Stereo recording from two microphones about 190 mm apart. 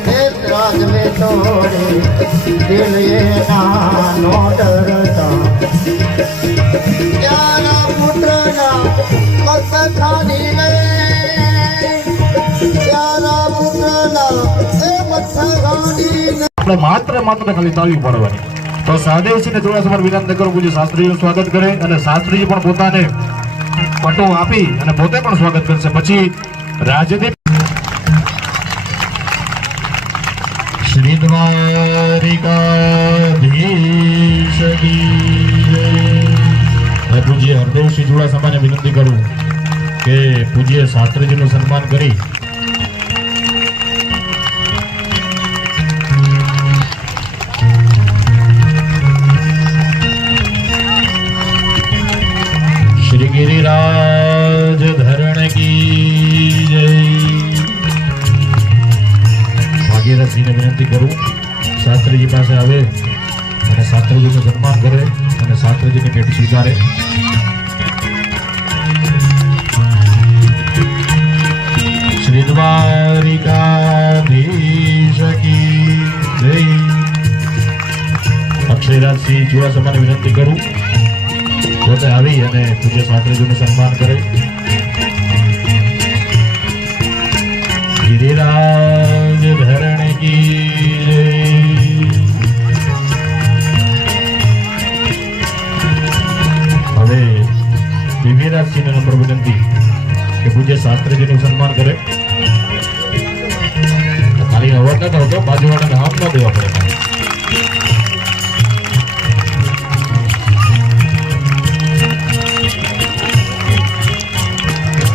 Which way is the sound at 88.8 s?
25° right (ahead or behind).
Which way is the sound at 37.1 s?
25° right (ahead or behind).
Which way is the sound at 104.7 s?
25° right (ahead or behind).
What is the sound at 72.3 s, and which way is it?
Music, centre (ahead or behind).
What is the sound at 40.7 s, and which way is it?
A man's voice, 25° right (ahead or behind).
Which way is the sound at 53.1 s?
25° right (ahead or behind).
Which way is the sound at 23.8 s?
5° left (ahead or behind).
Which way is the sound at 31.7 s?
25° right (ahead or behind).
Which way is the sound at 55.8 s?
25° right (ahead or behind).